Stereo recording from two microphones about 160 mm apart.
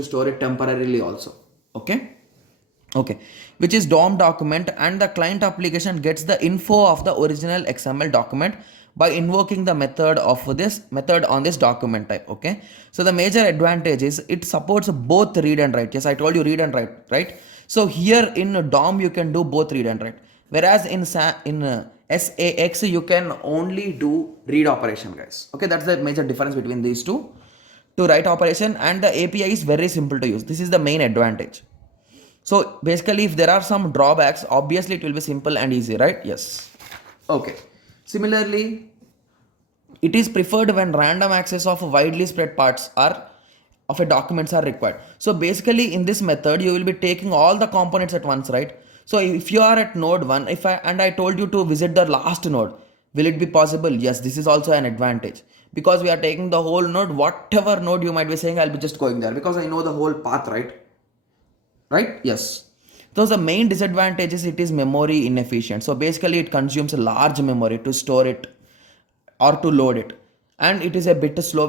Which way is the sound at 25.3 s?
20° right (ahead or behind).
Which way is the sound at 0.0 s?
25° right (ahead or behind).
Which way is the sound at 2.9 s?
60° right (ahead or behind).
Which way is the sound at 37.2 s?
25° right (ahead or behind).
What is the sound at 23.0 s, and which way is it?
Speech, 25° right (ahead or behind).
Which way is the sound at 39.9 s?
50° right (ahead or behind).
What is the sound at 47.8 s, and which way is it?
A man's voice, 50° right (ahead or behind).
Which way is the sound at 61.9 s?
30° right (ahead or behind).